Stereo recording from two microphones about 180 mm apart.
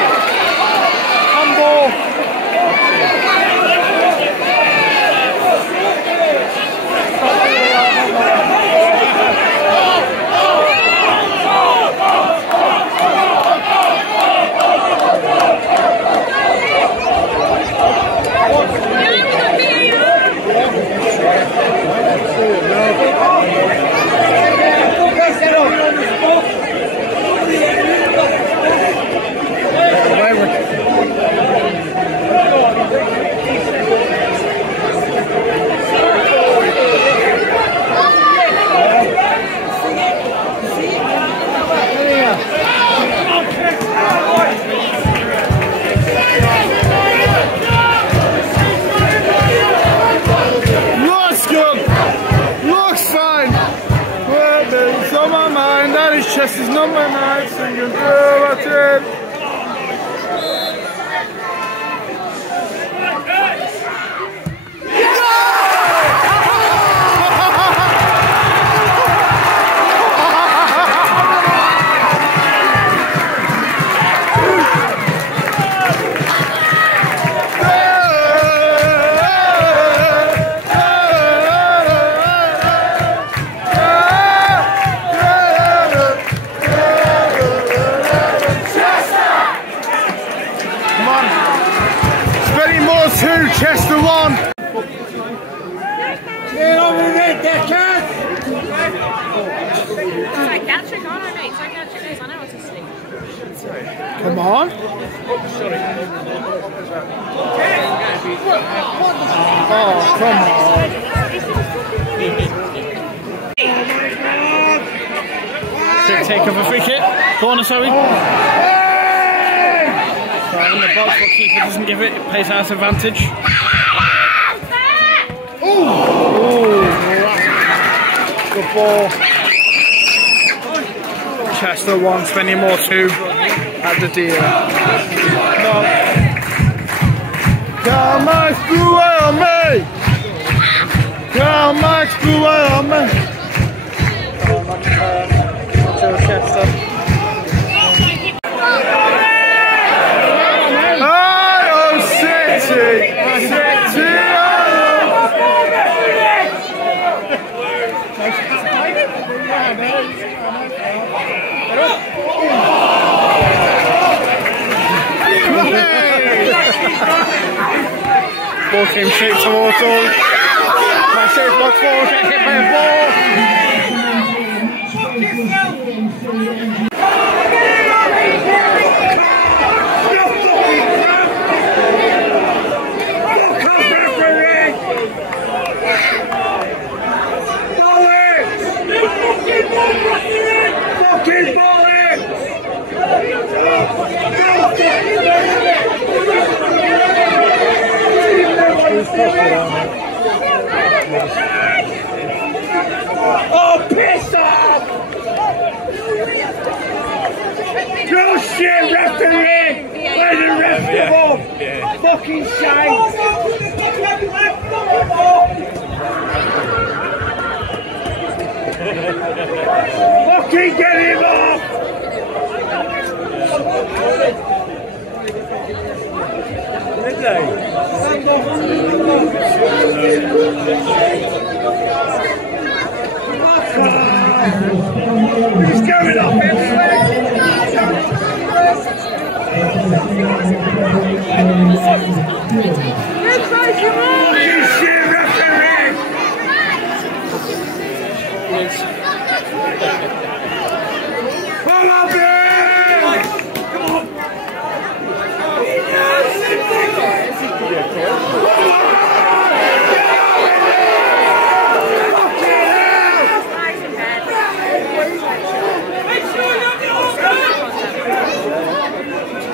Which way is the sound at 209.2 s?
55° left (ahead or behind).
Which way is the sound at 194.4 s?
60° left (ahead or behind).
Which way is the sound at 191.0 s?
70° left (ahead or behind).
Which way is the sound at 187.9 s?
70° left (ahead or behind).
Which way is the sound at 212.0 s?
50° left (ahead or behind).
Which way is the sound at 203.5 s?
35° left (ahead or behind).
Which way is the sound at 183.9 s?
75° left (ahead or behind).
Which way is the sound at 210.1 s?
55° left (ahead or behind).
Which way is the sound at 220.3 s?
60° left (ahead or behind).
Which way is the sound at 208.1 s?
65° left (ahead or behind).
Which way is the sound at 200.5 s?
50° left (ahead or behind).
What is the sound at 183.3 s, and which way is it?
Chatter, 70° left (ahead or behind).